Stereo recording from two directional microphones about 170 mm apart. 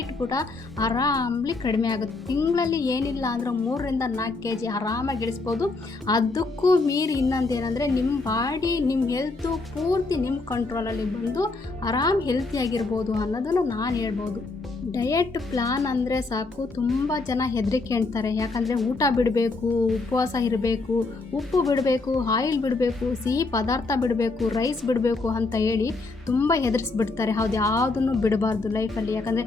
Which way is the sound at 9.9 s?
20° left (ahead or behind).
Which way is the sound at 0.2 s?
20° left (ahead or behind).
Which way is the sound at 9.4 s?
Centre (ahead or behind).